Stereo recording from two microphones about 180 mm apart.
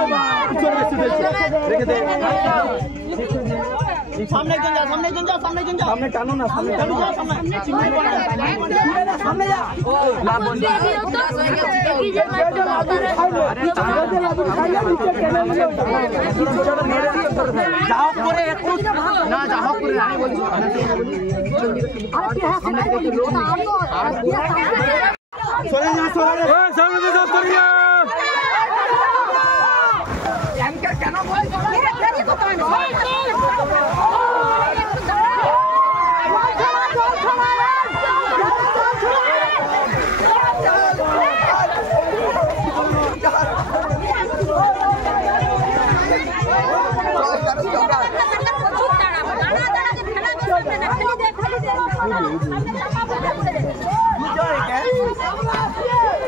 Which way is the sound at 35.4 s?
10° right (ahead or behind).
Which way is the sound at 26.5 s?
70° left (ahead or behind).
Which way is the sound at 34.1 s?
5° left (ahead or behind).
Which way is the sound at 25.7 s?
15° left (ahead or behind).